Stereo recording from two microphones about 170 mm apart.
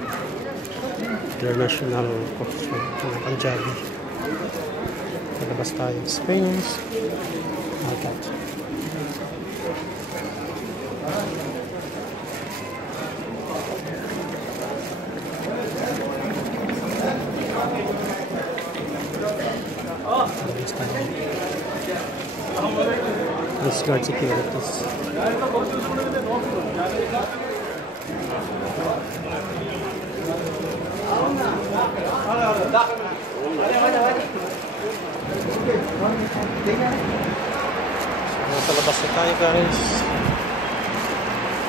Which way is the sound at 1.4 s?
15° left (ahead or behind).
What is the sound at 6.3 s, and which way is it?
Speech, 25° left (ahead or behind).